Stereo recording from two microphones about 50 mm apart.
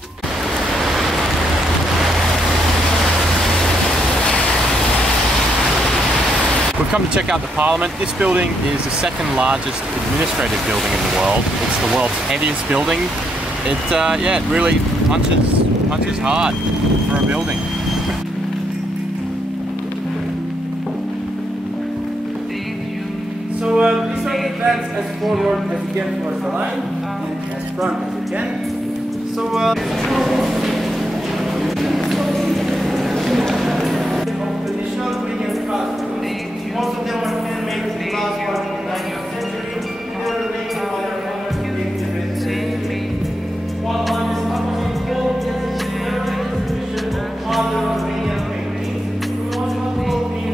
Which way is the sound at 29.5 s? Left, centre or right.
Centre.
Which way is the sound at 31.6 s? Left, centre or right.
Centre.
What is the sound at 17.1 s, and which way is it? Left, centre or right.
Vehicle, right.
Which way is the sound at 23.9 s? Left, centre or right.
Centre.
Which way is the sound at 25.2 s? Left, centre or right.
Centre.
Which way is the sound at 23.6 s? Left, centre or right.
Centre.